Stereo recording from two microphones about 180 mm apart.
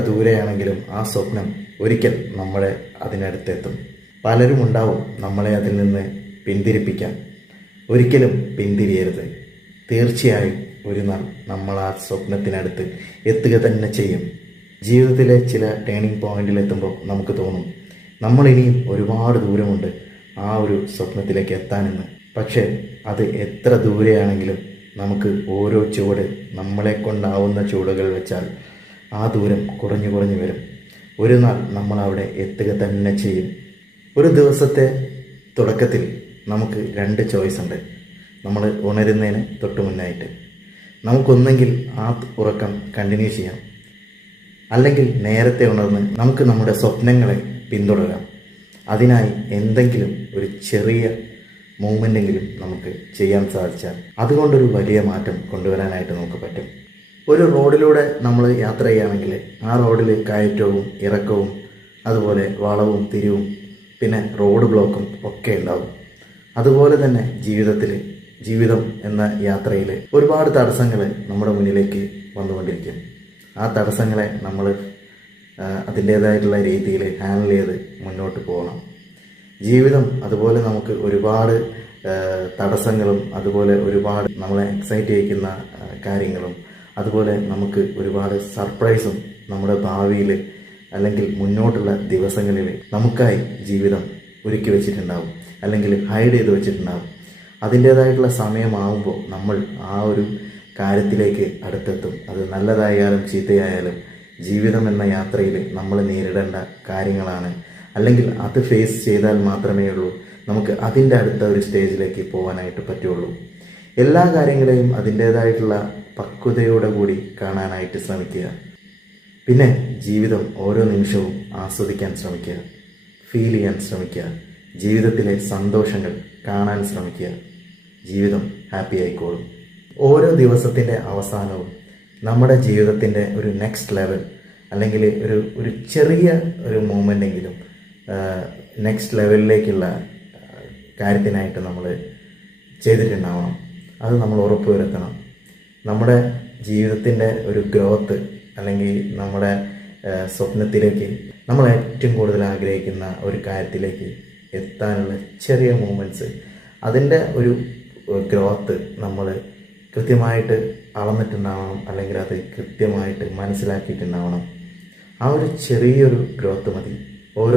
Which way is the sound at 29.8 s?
15° right (ahead or behind).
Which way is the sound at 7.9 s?
15° right (ahead or behind).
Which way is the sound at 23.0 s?
15° right (ahead or behind).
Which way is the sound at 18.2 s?
15° right (ahead or behind).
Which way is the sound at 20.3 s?
15° right (ahead or behind).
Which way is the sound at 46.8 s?
15° right (ahead or behind).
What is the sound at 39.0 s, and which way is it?
A man's voice, 10° right (ahead or behind).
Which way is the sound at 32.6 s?
15° right (ahead or behind).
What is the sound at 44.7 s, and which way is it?
A man's voice, 15° right (ahead or behind).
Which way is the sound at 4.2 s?
15° right (ahead or behind).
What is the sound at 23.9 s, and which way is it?
A man's voice, 15° right (ahead or behind).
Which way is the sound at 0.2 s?
15° right (ahead or behind).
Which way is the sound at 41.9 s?
15° right (ahead or behind).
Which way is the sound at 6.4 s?
15° right (ahead or behind).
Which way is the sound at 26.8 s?
15° right (ahead or behind).